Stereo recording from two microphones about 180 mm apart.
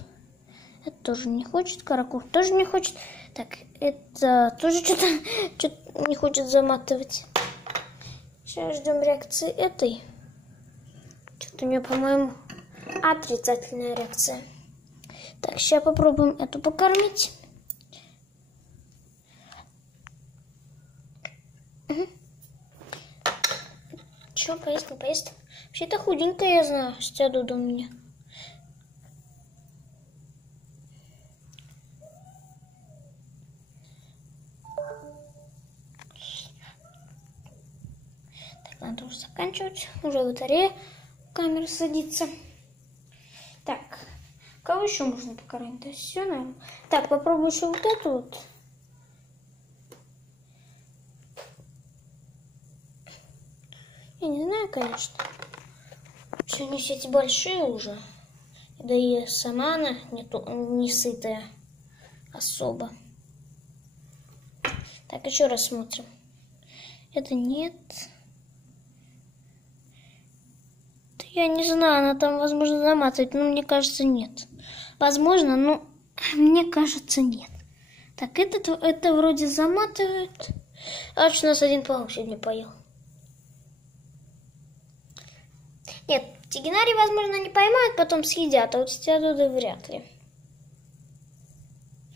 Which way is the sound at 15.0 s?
25° left (ahead or behind).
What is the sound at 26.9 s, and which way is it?
Speech, 35° left (ahead or behind).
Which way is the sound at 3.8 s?
20° left (ahead or behind).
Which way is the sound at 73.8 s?
20° left (ahead or behind).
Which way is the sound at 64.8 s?
30° left (ahead or behind).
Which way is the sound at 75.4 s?
15° left (ahead or behind).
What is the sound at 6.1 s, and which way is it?
A woman's voice, 35° left (ahead or behind).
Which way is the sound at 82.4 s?
35° left (ahead or behind).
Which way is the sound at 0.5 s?
25° left (ahead or behind).